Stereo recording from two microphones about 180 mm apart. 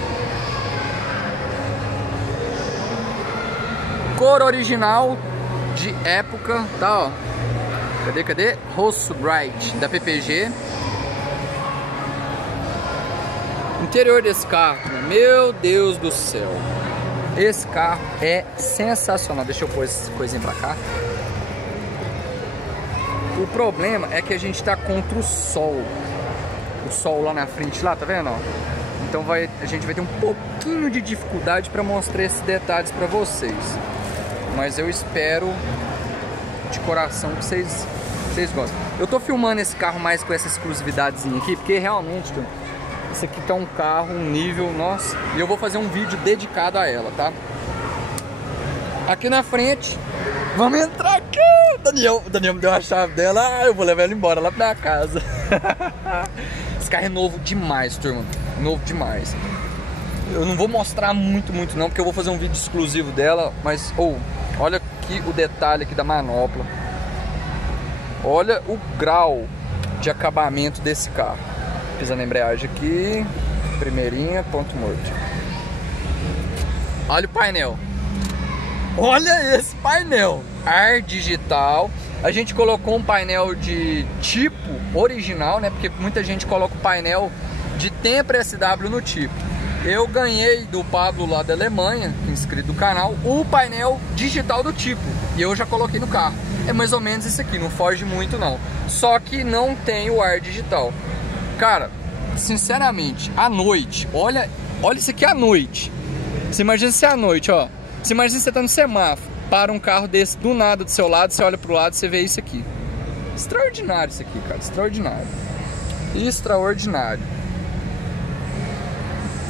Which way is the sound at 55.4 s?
10° right (ahead or behind).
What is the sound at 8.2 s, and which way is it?
Speech, 75° right (ahead or behind).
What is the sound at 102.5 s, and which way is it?
Speech, 30° left (ahead or behind).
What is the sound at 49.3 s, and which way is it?
Speech, 25° right (ahead or behind).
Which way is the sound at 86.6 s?
15° left (ahead or behind).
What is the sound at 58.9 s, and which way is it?
Speech, 15° left (ahead or behind).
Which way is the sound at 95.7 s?
20° left (ahead or behind).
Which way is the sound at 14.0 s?
60° right (ahead or behind).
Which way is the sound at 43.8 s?
20° left (ahead or behind).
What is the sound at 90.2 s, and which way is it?
Speech, 25° left (ahead or behind).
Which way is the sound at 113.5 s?
65° left (ahead or behind).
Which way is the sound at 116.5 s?
20° left (ahead or behind).